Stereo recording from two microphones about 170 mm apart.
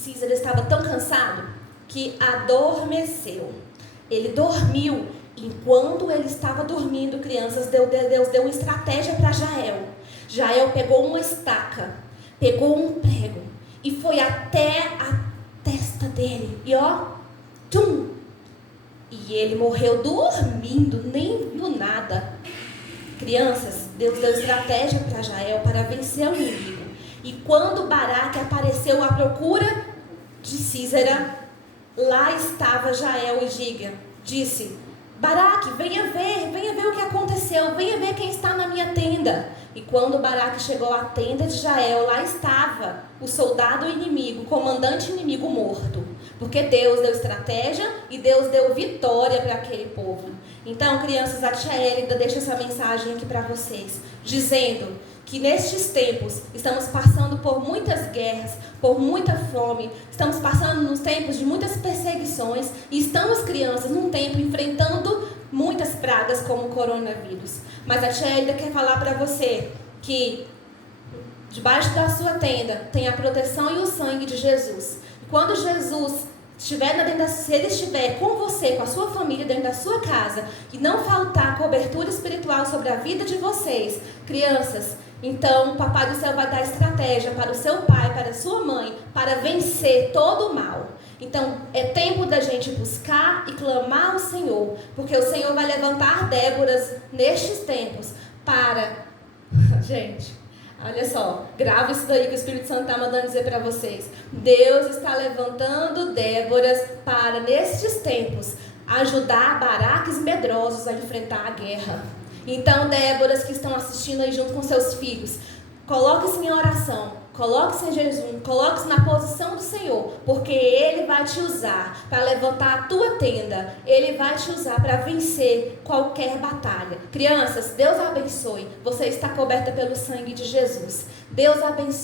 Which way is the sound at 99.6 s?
35° left (ahead or behind).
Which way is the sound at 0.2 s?
35° left (ahead or behind).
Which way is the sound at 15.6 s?
35° left (ahead or behind).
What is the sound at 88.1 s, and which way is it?
A woman's voice, 35° left (ahead or behind).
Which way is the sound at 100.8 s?
35° left (ahead or behind).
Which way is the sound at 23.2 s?
35° left (ahead or behind).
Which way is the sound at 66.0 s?
35° left (ahead or behind).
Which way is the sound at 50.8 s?
35° left (ahead or behind).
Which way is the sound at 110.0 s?
35° left (ahead or behind).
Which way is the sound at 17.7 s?
35° left (ahead or behind).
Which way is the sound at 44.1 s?
40° left (ahead or behind).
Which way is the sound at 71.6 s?
35° left (ahead or behind).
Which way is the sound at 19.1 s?
35° left (ahead or behind).